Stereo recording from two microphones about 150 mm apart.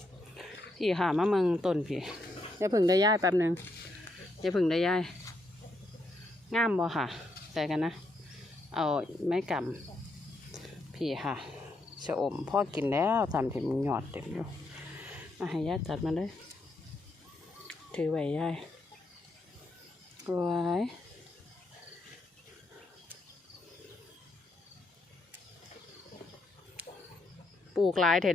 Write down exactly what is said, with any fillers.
พี่ค่ะมะเมืองต้นพี่อย่าพึ่งได้ย่ายแป๊บนึงอย่าพึ่งได้ย่ายงามบ่ค่ะแต่กันนะเอาไม้กำพี่ค่ะชะอมพ่อกินแล้วทำที่มันหยอดเต็มอยู่มาให้ย่าจัดมาเลยถือไว้ย่ายรวยปลูกหลายเถอะ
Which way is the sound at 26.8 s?
10° right (ahead or behind).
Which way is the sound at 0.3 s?
Centre (ahead or behind).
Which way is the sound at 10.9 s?
Centre (ahead or behind).